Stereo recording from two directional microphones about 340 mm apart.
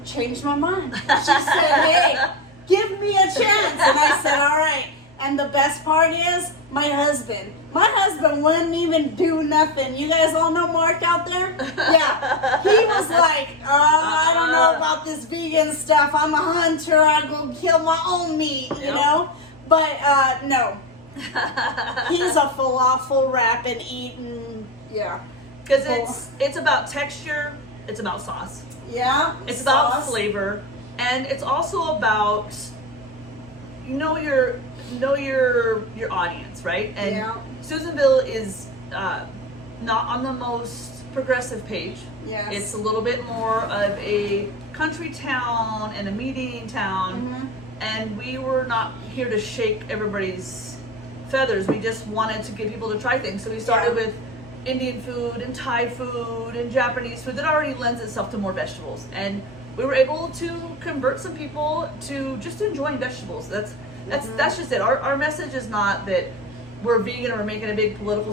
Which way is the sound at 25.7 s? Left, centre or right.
Centre.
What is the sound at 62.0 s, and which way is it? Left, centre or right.
A woman's voice, centre.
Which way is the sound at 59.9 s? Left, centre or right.
Centre.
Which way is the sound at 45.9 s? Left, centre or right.
Centre.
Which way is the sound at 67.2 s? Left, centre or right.
Centre.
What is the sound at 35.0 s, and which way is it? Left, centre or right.
A woman's voice, centre.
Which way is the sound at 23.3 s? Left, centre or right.
Centre.